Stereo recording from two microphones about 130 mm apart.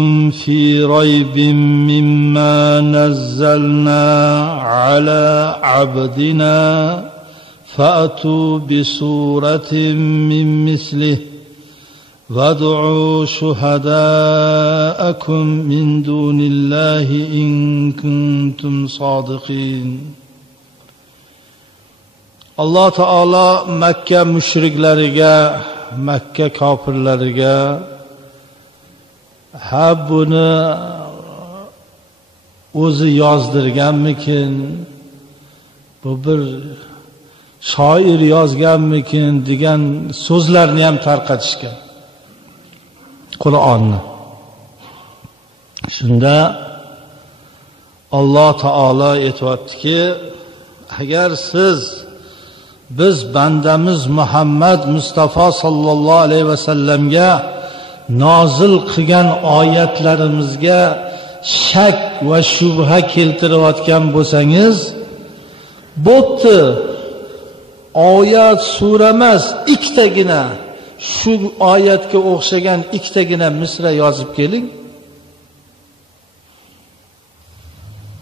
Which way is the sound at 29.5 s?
40° right (ahead or behind).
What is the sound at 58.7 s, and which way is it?
A man's voice, 45° right (ahead or behind).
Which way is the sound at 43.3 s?
40° right (ahead or behind).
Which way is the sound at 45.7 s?
45° right (ahead or behind).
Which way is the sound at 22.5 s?
40° right (ahead or behind).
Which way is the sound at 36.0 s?
45° right (ahead or behind).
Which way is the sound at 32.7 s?
45° right (ahead or behind).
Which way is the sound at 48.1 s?
45° right (ahead or behind).